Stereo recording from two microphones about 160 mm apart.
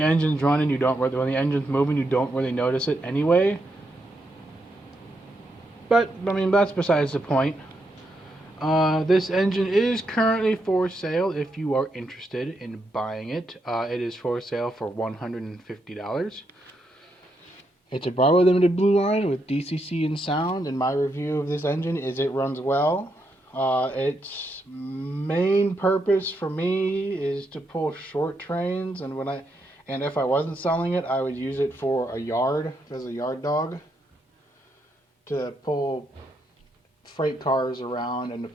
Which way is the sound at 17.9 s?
35° left (ahead or behind).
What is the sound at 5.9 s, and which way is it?
Speech, 5° right (ahead or behind).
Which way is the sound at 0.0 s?
10° left (ahead or behind).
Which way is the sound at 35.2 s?
20° left (ahead or behind).